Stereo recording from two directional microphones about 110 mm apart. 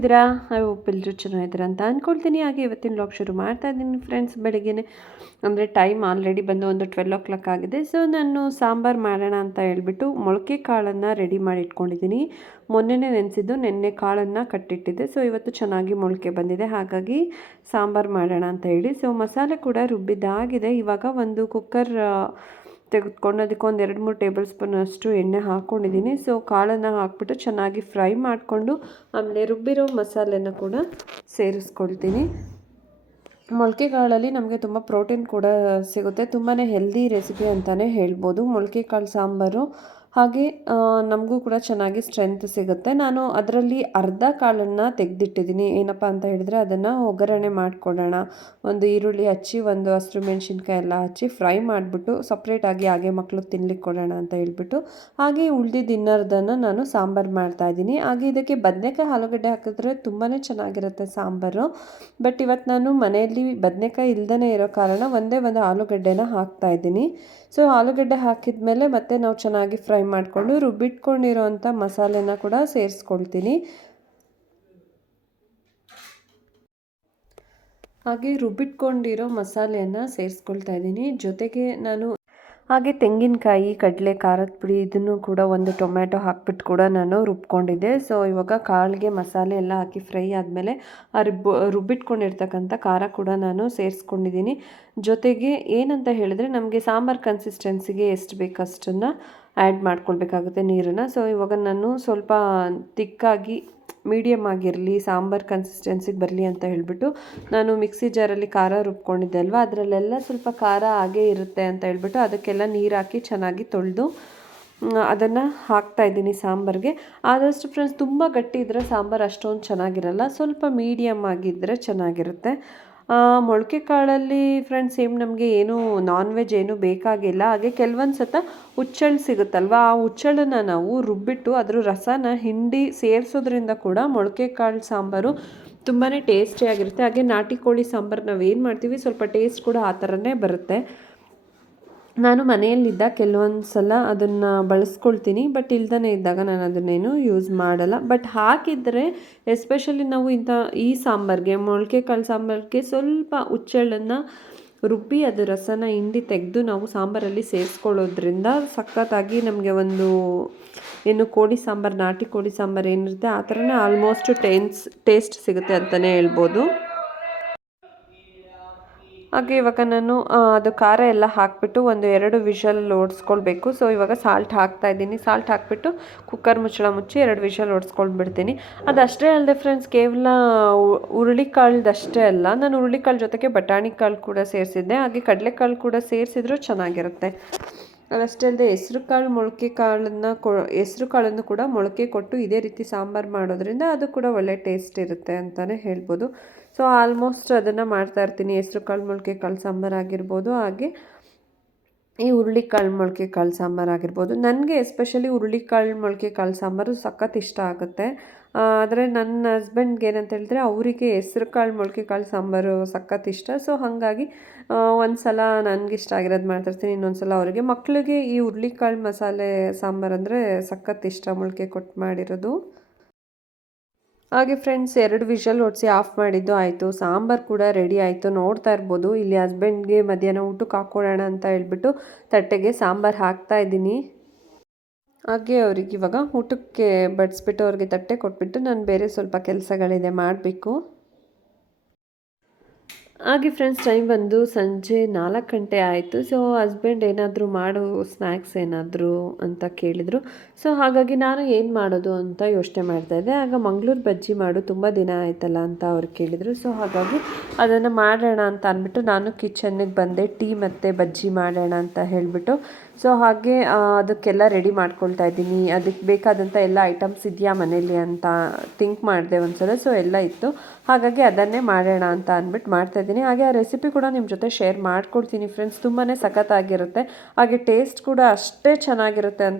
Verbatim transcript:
ಇದ್ದೀರಾ I hope ಎಲ್ಲರೂ ಚೆನ್ನಾಗಿದ್ದೀರಾ ಅಂತ ಅಂದ್ಕೊಳ್ತೀನಿ. ಹಾಗೆ ಇವತ್ತಿನ ವ್ಲಾಗ್ ಶುರು ಮಾಡ್ತಾ ಇದ್ದೀನಿ ಫ್ರೆಂಡ್ಸ್. ಬೆಳಗ್ಗೆನೇ ಅಂದರೆ ಟೈಮ್ ಆಲ್ರೆಡಿ ಬಂದು ಒಂದು ಟ್ವೆಲ್ ಓ ಕ್ಲಾಕ್ ಆಗಿದೆ. ಸೊ ನಾನು ಸಾಂಬಾರು ಮಾಡೋಣ ಅಂತ ಹೇಳ್ಬಿಟ್ಟು ಮೊಳಕೆ ಕಾಳನ್ನು ರೆಡಿ ಮಾಡಿ ಇಟ್ಕೊಂಡಿದ್ದೀನಿ. ಮೊನ್ನೆನೇ ನೆನೆಸಿದ್ದು, ನೆನ್ನೆ ಕಾಳನ್ನು ಕಟ್ಟಿಟ್ಟಿದ್ದೆ. ಸೊ ಇವತ್ತು ಚೆನ್ನಾಗಿ ಮೊಳಕೆ ಬಂದಿದೆ, ಹಾಗಾಗಿ ಸಾಂಬಾರು ಮಾಡೋಣ ಅಂತ ಹೇಳಿ ಸೊ ಮಸಾಲೆ ಕೂಡ ರುಬ್ಬಿದ್ದಾಗಿದೆ. ಇವಾಗ ಒಂದು ಕುಕ್ಕರ್ ತೆಗೆದುಕೊಂಡು ಅದಕ್ಕೆ ಒಂದು ಎರಡು ಮೂರು ಟೇಬಲ್ ಸ್ಪೂನ್ ಅಷ್ಟು ಎಣ್ಣೆ ಹಾಕ್ಕೊಂಡಿದ್ದೀನಿ. ಸೊ ಕಾಳನ್ನು ಹಾಕ್ಬಿಟ್ಟು ಚೆನ್ನಾಗಿ ಫ್ರೈ ಮಾಡಿಕೊಂಡು ಆಮೇಲೆ ರುಬ್ಬಿರೋ ಮಸಾಲೆನ ಕೂಡ ಸೇರಿಸ್ಕೊಳ್ತೀನಿ. ಮೊಳಕೆ ಕಾಳಲ್ಲಿ ನಮಗೆ ತುಂಬ ಪ್ರೋಟೀನ್ ಕೂಡ ಸಿಗುತ್ತೆ. ತುಂಬಾ ಹೆಲ್ದಿ ರೆಸಿಪಿ ಅಂತಲೇ ಹೇಳ್ಬೋದು ಮೊಳಕೆ ಕಾಳು ಸಾಂಬಾರು. ಹಾಗೆ ನಮಗೂ ಕೂಡ ಚೆನ್ನಾಗಿ ಸ್ಟ್ರೆಂತ್ ಸಿಗುತ್ತೆ. ನಾನು ಅದರಲ್ಲಿ ಅರ್ಧ ಕಾಳನ್ನು ತೆಗೆದಿಟ್ಟಿದ್ದೀನಿ. ಏನಪ್ಪ ಅಂತ ಹೇಳಿದ್ರೆ ಅದನ್ನು ಒಗ್ಗರಣೆ ಮಾಡಿಕೊಡೋಣ, ಒಂದು ಈರುಳ್ಳಿ ಹಚ್ಚಿ ಒಂದು ಹಸಿರು ಮೆಣಸಿನ್ಕಾಯಿ ಎಲ್ಲ ಹಚ್ಚಿ ಫ್ರೈ ಮಾಡಿಬಿಟ್ಟು ಸಪ್ರೇಟಾಗಿ ಹಾಗೆ ಮಕ್ಳಿಗೆ ತಿನ್ಲಿಕ್ಕೆ ಕೊಡೋಣ ಅಂತ ಹೇಳ್ಬಿಟ್ಟು ಹಾಗೆ ಉಳಿದಿದ್ದ ಇನ್ನರ್ದನ್ನು ನಾನು ಸಾಂಬಾರು ಮಾಡ್ತಾಯಿದ್ದೀನಿ. ಹಾಗೆ ಇದಕ್ಕೆ ಬದನೆಕಾಯಿ ಆಲೂಗಡ್ಡೆ ಹಾಕಿದ್ರೆ ತುಂಬಾ ಚೆನ್ನಾಗಿರುತ್ತೆ ಸಾಂಬಾರು. ಬಟ್ ಇವತ್ತು ನಾನು ಮನೆಯಲ್ಲಿ ಬದನೆಕಾಯಿ ಇಲ್ದೇ ಇರೋ ಕಾರಣ ಒಂದೇ ಒಂದು ಆಲೂಗಡ್ಡೆನ ಹಾಕ್ತಾಯಿದ್ದೀನಿ. ಸೊ ಆಲೂಗಡ್ಡೆ ಹಾಕಿದ ಮೇಲೆ ಮತ್ತೆ ನಾವು ಚೆನ್ನಾಗಿ ಫ್ರೈ ಮಾಡಿಕೊಂಡು ರುಬ್ಬಿಟ್ಕೊಂಡಿರೋಂಥ ಮಸಾಲೆನ ಕೂಡ ಸೇರಿಸ್ಕೊಳ್ತೀನಿ. ಹಾಗೆ ರುಬ್ಬಿಟ್ಕೊಂಡಿರೋ ಮಸಾಲೆಯನ್ನು ಸೇರಿಸ್ಕೊಳ್ತಾ ಇದ್ದೀನಿ. ಜೊತೆಗೆ ನಾನು ಹಾಗೆ ತೆಂಗಿನಕಾಯಿ, ಕಡಲೆ, ಖಾರದ ಪುಡಿ ಇದನ್ನು ಕೂಡ ಒಂದು ಟೊಮ್ಯಾಟೊ ಹಾಕ್ಬಿಟ್ಟು ಕೂಡ ನಾನು ರುಬ್ಕೊಂಡಿದ್ದೆ. ಸೊ ಇವಾಗ ಕಾಳಿಗೆ ಮಸಾಲೆ ಎಲ್ಲ ಹಾಕಿ ಫ್ರೈ ಆದಮೇಲೆ ಆ ರುಬ್ಬ ರುಬ್ಬಿಟ್ಕೊಂಡಿರ್ತಕ್ಕಂಥ ಖಾರ ಕೂಡ ನಾನು ಸೇರಿಸ್ಕೊಂಡಿದ್ದೀನಿ. ಜೊತೆಗೆ ಏನಂತ ಹೇಳಿದ್ರೆ ನಮಗೆ ಸಾಂಬಾರು ಕನ್ಸಿಸ್ಟೆನ್ಸಿಗೆ ಎಷ್ಟು ಬೇಕಷ್ಟನ್ನು ಆ್ಯಡ್ ಮಾಡ್ಕೊಳ್ಬೇಕಾಗುತ್ತೆ ನೀರನ್ನು. ಸೊ ಇವಾಗ ನಾನು ಸ್ವಲ್ಪ ತಿಕ್ಕಾಗಿ ಮೀಡಿಯಮ್ ಆಗಿರಲಿ, ಸಾಂಬಾರು ಕನ್ಸಿಸ್ಟೆನ್ಸಿಗೆ ಬರಲಿ ಅಂತ ಹೇಳಿಬಿಟ್ಟು ನಾನು ಮಿಕ್ಸಿ ಜಾರಲ್ಲಿ ಖಾರ ರುಬ್ಕೊಂಡಿದ್ದೆ ಅಲ್ವಾ, ಅದರಲ್ಲೆಲ್ಲ ಸ್ವಲ್ಪ ಖಾರ ಹಾಗೇ ಇರುತ್ತೆ ಅಂತ ಹೇಳ್ಬಿಟ್ಟು ಅದಕ್ಕೆಲ್ಲ ನೀರು ಹಾಕಿ ಚೆನ್ನಾಗಿ ತೊಳೆದು ಅದನ್ನು ಹಾಕ್ತಾಯಿದ್ದೀನಿ ಸಾಂಬಾರಿಗೆ. ಆದಷ್ಟು ಫ್ರೆಂಡ್ಸ್ ತುಂಬ ಗಟ್ಟಿ ಇದ್ದರೆ ಸಾಂಬಾರು ಅಷ್ಟೊಂದು ಚೆನ್ನಾಗಿರಲ್ಲ, ಸ್ವಲ್ಪ ಮೀಡಿಯಮ್ ಆಗಿದ್ದರೆ ಚೆನ್ನಾಗಿರುತ್ತೆ. ಮೊಳಕೆ ಕಾಳಲ್ಲಿ ಫ್ರೆಂಡ್ಸ್ ಸೇಮ್ ನಮಗೆ ಏನೂ ನಾನ್ ವೆಜ್ ಏನೂ ಬೇಕಾಗಿಲ್ಲ. ಹಾಗೆ ಕೆಲವೊಂದು ಸತ ಹುಚ್ಚಳು ಸಿಗುತ್ತಲ್ವ, ಆ ಹುಚ್ಚಳನ್ನು ನಾವು ರುಬ್ಬಿಟ್ಟು ಅದ್ರ ರಸನ ಹಿಂಡಿ ಸೇರಿಸೋದ್ರಿಂದ ಕೂಡ ಮೊಳಕೆ ಕಾಳು ಸಾಂಬಾರು ತುಂಬಾ ಟೇಸ್ಟಿಯಾಗಿರುತ್ತೆ. ಹಾಗೆ ನಾಟಿ ಕೋಳಿ ಸಾಂಬಾರು ನಾವು ಏನು ಮಾಡ್ತೀವಿ ಸ್ವಲ್ಪ ಟೇಸ್ಟ್ ಕೂಡ ಆ ಥರನೇ ಬರುತ್ತೆ. ನಾನು ಮನೆಯಲ್ಲಿದ್ದ ಕೆಲವೊಂದು ಸಲ ಅದನ್ನು ಬಳಸ್ಕೊಳ್ತೀನಿ, ಬಟ್ ಇಲ್ದೇ ಇದ್ದಾಗ ನಾನು ಅದನ್ನೇನು ಯೂಸ್ ಮಾಡಲ್ಲ. ಬಟ್ ಹಾಕಿದರೆ ಎಸ್ಪೆಷಲಿ ನಾವು ಇಂಥ ಈ ಸಾಂಬಾರಿಗೆ, ಮೊಳಕೆ ಕಾಳು ಸಾಂಬಾರಿಗೆ ಸ್ವಲ್ಪ ಹುಚ್ಚೆಳ್ಳನ್ನು ರುಬ್ಬಿ ಅದು ರಸನ ಹಿಂಡಿ ತೆಗೆದು ನಾವು ಸಾಂಬಾರಲ್ಲಿ ಸೇರಿಸ್ಕೊಳ್ಳೋದ್ರಿಂದ ಸಖತ್ತಾಗಿ ನಮಗೆ ಒಂದು ಏನು ಕೋಳಿ ಸಾಂಬಾರು, ನಾಟಿ ಕೋಳಿ ಸಾಂಬಾರು ಏನಿರುತ್ತೆ ಆ ಥರನೇ ಆಲ್ಮೋಸ್ಟ್ ಟೇನ್ಸ್ ಟೇಸ್ಟ್ ಸಿಗುತ್ತೆ ಅಂತಲೇ ಹೇಳ್ಬೋದು. ಹಾಗೆ ಇವಾಗ ನಾನು ಅದು ಖಾರ ಎಲ್ಲ ಹಾಕಿಬಿಟ್ಟು ಒಂದು ಎರಡು ವಿಷಲ್ ಓಡಿಸ್ಕೊಳ್ಬೇಕು. ಸೊ ಇವಾಗ ಸಾಲ್ಟ್ ಹಾಕ್ತಾಯಿದ್ದೀನಿ. ಸಾಲ್ಟ್ ಹಾಕಿಬಿಟ್ಟು ಕುಕ್ಕರ್ ಮುಚ್ಚಳ ಮುಚ್ಚಿ ಎರಡು ವಿಷಲ್ ಓಡಿಸ್ಕೊಳ್ಬಿಡ್ತೀನಿ. ಅದಷ್ಟೇ ಅಲ್ಲದೆ ಫ್ರೆಂಡ್ಸ್, ಕೇವಲ ಹುರುಳಿಕಾಳ್ದಷ್ಟೇ ಅಲ್ಲ, ನಾನು ಹುರುಳಿಕಾಳು ಜೊತೆಗೆ ಬಟಾಣಿ ಕಾಳು ಕೂಡ ಸೇರಿಸಿದ್ದೆ. ಹಾಗೆ ಕಡಲೆಕಾಳು ಕೂಡ ಸೇರಿಸಿದ್ರೂ ಚೆನ್ನಾಗಿರುತ್ತೆ. ಅದಷ್ಟೇ ಅಲ್ಲದೆ ಹೆಸ್ರು ಕಾಳು ಮೊಳಕೆ ಕಾಳನ್ನು ಕೊ ಹೆಸ್ರು ಕಾಳನ್ನು ಕೂಡ ಮೊಳಕೆ ಕೊಟ್ಟು ಇದೇ ರೀತಿ ಸಾಂಬಾರು ಮಾಡೋದ್ರಿಂದ ಅದು ಕೂಡ ಒಳ್ಳೆ ಟೇಸ್ಟ್ ಇರುತ್ತೆ ಅಂತಲೇ ಹೇಳ್ಬೋದು. ಸೊ ಆಲ್ಮೋಸ್ಟ್ ಅದನ್ನು ಮಾಡ್ತಾಯಿರ್ತೀನಿ. ಹೆಸ್ರು ಕಾಳು ಮೊಳಕೆ ಕಾಳು ಸಾಂಬಾರು ಆಗಿರ್ಬೋದು, ಹಾಗೆ ಈ ಹುರುಳಿಕಾಳು ಮೊಳಕೆ ಕಾಳು ಸಾಂಬಾರು ಆಗಿರ್ಬೋದು. ನನಗೆ ಎಸ್ಪೆಷಲಿ ಹುರುಳಿಕಾಳು ಮೊಳಕೆ ಕಾಳು ಸಾಂಬಾರು ಸಖತ್ ಇಷ್ಟ ಆಗುತ್ತೆ. ಆದರೆ ನನ್ನ ಹಸ್ಬೆಂಡ್ಗೆ ಏನಂತ ಹೇಳಿದ್ರೆ ಅವರಿಗೆ ಹೆಸ್ರು ಕಾಳು ಮೊಳಕೆ ಕಾಳು ಸಾಂಬಾರು ಸಖತ್ ಇಷ್ಟ. ಸೊ ಹಾಗಾಗಿ ಒಂದು ಸಲ ನನಗೆ ಇಷ್ಟ ಆಗಿರೋದು ಮಾಡ್ತಿರ್ತೀನಿ, ಇನ್ನೊಂದು ಸಲ ಅವರಿಗೆ. ಮಕ್ಕಳಿಗೆ ಈ ಹುರುಳಿಕಾಳು ಮಸಾಲೆ ಸಾಂಬಾರು ಅಂದರೆ ಸಖತ್ ಇಷ್ಟ, ಮೊಳಕೆ ಕೊಟ್ಟು ಮಾಡಿರೋದು. ಹಾಗೆ ಫ್ರೆಂಡ್ಸ್, ಎರಡು ವಿಷಲ್ ಹೊಡಿಸಿ ಆಫ್ ಮಾಡಿದ್ದು ಆಯಿತು. ಸಾಂಬಾರು ಕೂಡ ರೆಡಿ ಆಯಿತು. ನೋಡ್ತಾ ಇರ್ಬೋದು ಇಲ್ಲಿ ಹಸ್ಬೆಂಡ್ಗೆ ಮಧ್ಯಾಹ್ನ ಊಟಕ್ಕೆ ಹಾಕ್ಕೊಡೋಣ ಅಂತ ಹೇಳ್ಬಿಟ್ಟು ತಟ್ಟೆಗೆ ಸಾಂಬಾರು ಹಾಕ್ತಾಯಿದ್ದೀನಿ. ಹಾಗೆ ಅವ್ರಿಗೆ ಇವಾಗ ಊಟಕ್ಕೆ ಬಡಿಸ್ಬಿಟ್ಟು ಅವ್ರಿಗೆ ತಟ್ಟೆ ಕೊಟ್ಬಿಟ್ಟು ನಾನು ಬೇರೆ ಸ್ವಲ್ಪ ಕೆಲಸಗಳಿದೆ ಮಾಡಬೇಕು. ಹಾಗೆ ಫ್ರೆಂಡ್ಸ್, ಟೈಮ್ ಬಂದು ಸಂಜೆ ನಾಲ್ಕು ಗಂಟೆ ಆಯಿತು. ಸೊ ಹಸ್ಬೆಂಡ್ ಏನಾದರೂ ಮಾಡು ಸ್ನ್ಯಾಕ್ಸ್ ಏನಾದರೂ ಅಂತ ಕೇಳಿದರು. ಸೊ ಹಾಗಾಗಿ ನಾನು ಏನು ಮಾಡೋದು ಅಂತ ಯೋಚನೆ ಮಾಡ್ತಾಯಿದ್ದೆ. ಆಗ ಮಂಗಳೂರು ಬಜ್ಜಿ ಮಾಡು, ತುಂಬ ದಿನ ಆಯ್ತಲ್ಲ ಅಂತ ಅವ್ರು ಕೇಳಿದರು. ಸೊ ಹಾಗಾಗಿ ಅದನ್ನು ಮಾಡೋಣ ಅಂತ ಅಂದ್ಬಿಟ್ಟು ನಾನು ಕಿಚನ್ನಿಗೆ ಬಂದೆ. ಟೀ ಮತ್ತು ಬಜ್ಜಿ ಮಾಡೋಣ ಅಂತ ಹೇಳಿಬಿಟ್ಟು ಸೊ ಹಾಗೆ ಅದಕ್ಕೆಲ್ಲ ರೆಡಿ ಮಾಡ್ಕೊಳ್ತಾ ಇದ್ದೀನಿ. ಅದಕ್ಕೆ ಬೇಕಾದಂಥ ಎಲ್ಲ ಐಟಮ್ಸ್ ಇದೆಯಾ ಮನೇಲಿ ಅಂತ ಥಿಂಕ್ ಮಾಡಿದೆ ಒಂದು ಸಲ. ಸೊ ಎಲ್ಲ ಇತ್ತು, ಹಾಗಾಗಿ ಅದನ್ನೇ ಮಾಡೋಣ ಅಂತ ಅಂದ್ಬಿಟ್ಟು ಮಾಡ್ತಾಯಿದ್ದೀನಿ. ಹಾಗೆ ಆ ರೆಸಿಪಿ ಕೂಡ ನಿಮ್ಮ ಜೊತೆ ಶೇರ್ ಮಾಡ್ಕೊಡ್ತೀನಿ ಫ್ರೆಂಡ್ಸ್. ತುಂಬಾ ಸಖತ್ತಾಗಿರುತ್ತೆ, ಹಾಗೆ ಟೇಸ್ಟ್ ಕೂಡ ಅಷ್ಟೇ ಚೆನ್ನಾಗಿರುತ್ತೆ ಅಂತ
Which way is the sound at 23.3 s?
15° right (ahead or behind).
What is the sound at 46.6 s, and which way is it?
A woman's voice, 45° right (ahead or behind).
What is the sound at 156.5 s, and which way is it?
A woman's voice, 5° right (ahead or behind).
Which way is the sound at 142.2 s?
20° right (ahead or behind).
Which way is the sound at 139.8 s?
Centre (ahead or behind).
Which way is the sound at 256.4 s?
20° right (ahead or behind).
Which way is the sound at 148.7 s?
5° right (ahead or behind).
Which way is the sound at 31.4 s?
15° right (ahead or behind).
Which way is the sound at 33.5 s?
35° right (ahead or behind).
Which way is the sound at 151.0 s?
10° right (ahead or behind).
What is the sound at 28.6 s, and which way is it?
Speech, centre (ahead or behind).